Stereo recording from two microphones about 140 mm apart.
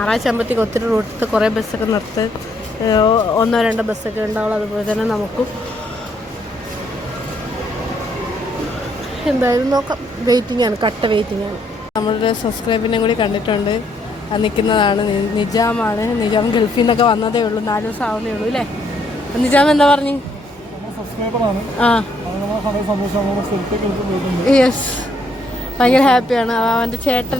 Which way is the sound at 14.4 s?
35° left (ahead or behind).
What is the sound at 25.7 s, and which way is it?
A woman's voice, 5° left (ahead or behind).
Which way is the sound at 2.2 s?
25° left (ahead or behind).